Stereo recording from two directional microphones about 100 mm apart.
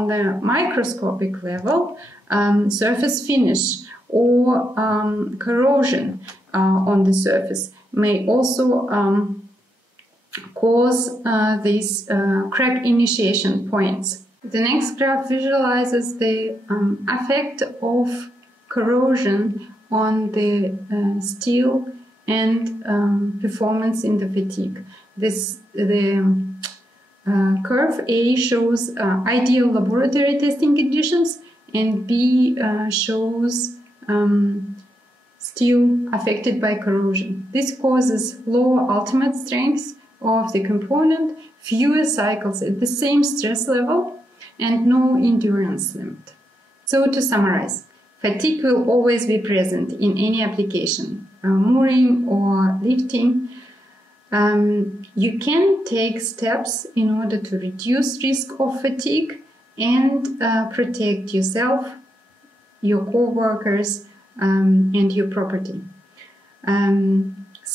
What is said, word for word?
On the microscopic level, um, surface finish or um, corrosion uh, on the surface may also um, cause uh, these uh, crack initiation points. The next graph visualizes the um, effect of corrosion on the uh, steel and um, performance in the fatigue. This the uh, curve A shows uh, ideal laboratory testing conditions, and B uh, shows um, steel affected by corrosion. This causes lower ultimate strength of the component, fewer cycles at the same stress level, and no endurance limit. So to summarize, fatigue will always be present in any application, uh, mooring or lifting. Um, you can take steps in order to reduce risk of fatigue and uh, protect yourself, your co-workers, um, and your property. Um,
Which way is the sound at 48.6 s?
30° right (ahead or behind).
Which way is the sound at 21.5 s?
30° right (ahead or behind).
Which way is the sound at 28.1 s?
40° right (ahead or behind).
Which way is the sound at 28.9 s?
20° right (ahead or behind).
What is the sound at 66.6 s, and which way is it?
A woman's voice, 30° right (ahead or behind).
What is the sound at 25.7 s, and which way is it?
A woman's voice, 30° right (ahead or behind).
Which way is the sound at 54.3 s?
25° right (ahead or behind).